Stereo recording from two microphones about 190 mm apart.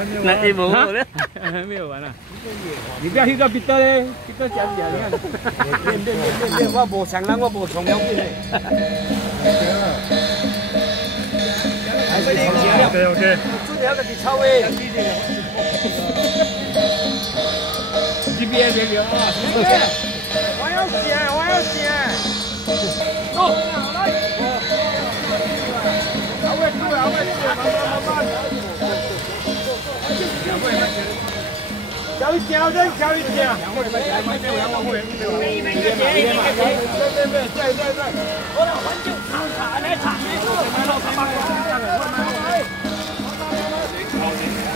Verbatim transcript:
那一模模的，没有完了。你不要去到彼得嘞，彼得讲讲，你看，练练练练练，我无强人，我无从了紧嘞。OK OK。做了个你超诶。G P S 没有啊？我要剪，我要剪。走，来。好会做，好会做，慢慢慢慢。 小一条的，小一条。没没没没没，对对对。我老环就长长来长来做，长长长长。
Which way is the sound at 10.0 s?
60° right (ahead or behind).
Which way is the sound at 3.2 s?
40° right (ahead or behind).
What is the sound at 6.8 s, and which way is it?
Speech, 10° right (ahead or behind).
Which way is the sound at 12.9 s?
60° right (ahead or behind).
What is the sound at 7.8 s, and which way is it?
Speech, 50° right (ahead or behind).